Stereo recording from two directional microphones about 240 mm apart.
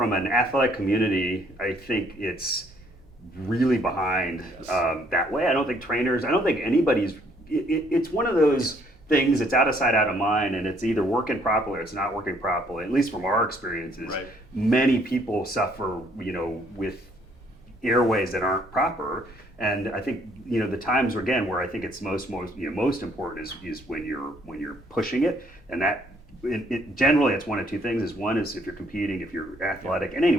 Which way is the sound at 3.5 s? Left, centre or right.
Centre.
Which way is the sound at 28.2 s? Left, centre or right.
Left.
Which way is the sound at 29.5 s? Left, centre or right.
Centre.